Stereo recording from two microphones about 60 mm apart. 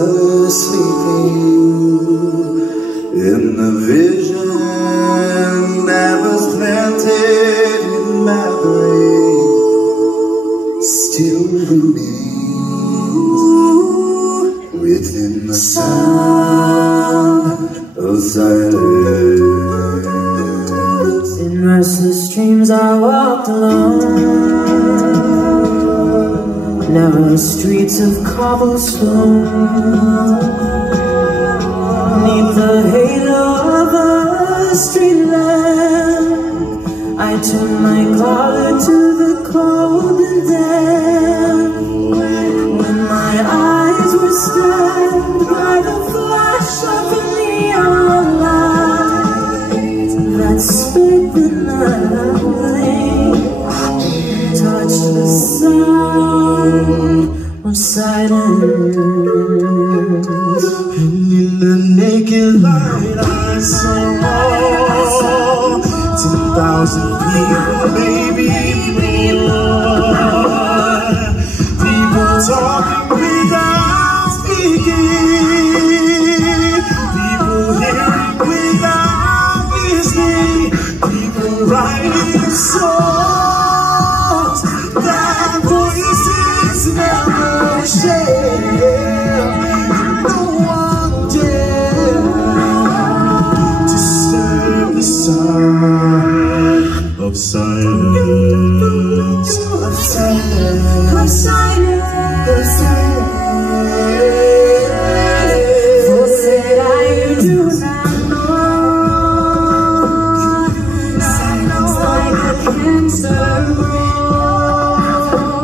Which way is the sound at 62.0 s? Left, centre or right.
Centre.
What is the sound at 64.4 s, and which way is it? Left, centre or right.
Music, centre.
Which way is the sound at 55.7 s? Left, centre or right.
Centre.